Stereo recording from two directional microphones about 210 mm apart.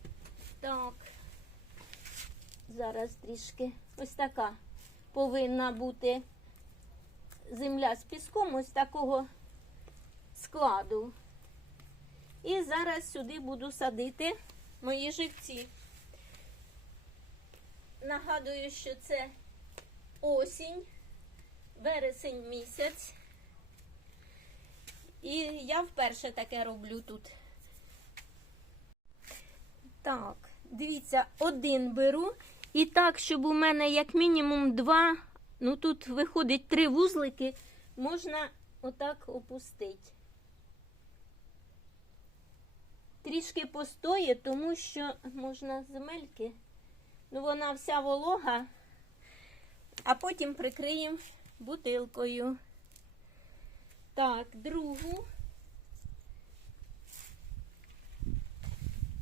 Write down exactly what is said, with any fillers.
Так, зараз трішки ось така повинна бути земля з піском ось такого складу. І зараз сюди буду садити мої живці. Нагадую, що це осінь, вересень місяць. І я вперше таке роблю тут. Так, дивіться, один беру. І так, щоб у мене як мінімум два, ну тут виходить три вузлики, можна отак опустити. Трішки постоїть, тому що можна земельки, ну вона вся волога, а потім прикриємо бутилкою. Так, другу.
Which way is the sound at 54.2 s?
25° right (ahead or behind).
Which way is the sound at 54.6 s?
40° right (ahead or behind).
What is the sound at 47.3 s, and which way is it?
Speech, 15° left (ahead or behind).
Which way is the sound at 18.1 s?
40° right (ahead or behind).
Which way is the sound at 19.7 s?
45° right (ahead or behind).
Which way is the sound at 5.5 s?
15° left (ahead or behind).